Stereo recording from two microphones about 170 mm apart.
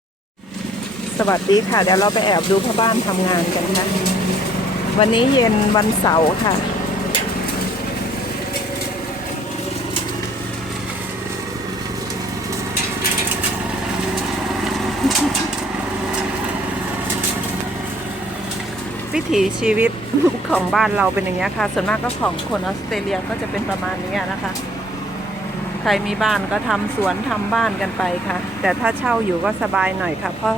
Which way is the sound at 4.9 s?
30° left (ahead or behind).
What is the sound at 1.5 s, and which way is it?
Speech, 25° left (ahead or behind).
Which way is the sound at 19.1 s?
5° right (ahead or behind).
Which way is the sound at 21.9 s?
10° left (ahead or behind).